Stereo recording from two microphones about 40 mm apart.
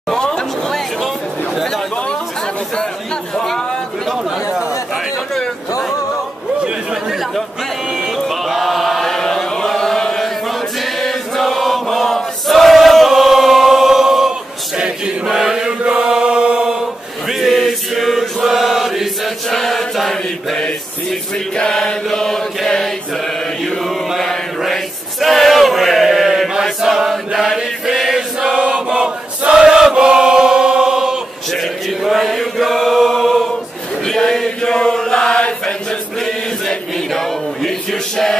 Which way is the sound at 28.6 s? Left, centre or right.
Right.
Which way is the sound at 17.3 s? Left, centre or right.
Centre.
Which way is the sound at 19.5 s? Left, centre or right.
Centre.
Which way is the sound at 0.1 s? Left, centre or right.
Centre.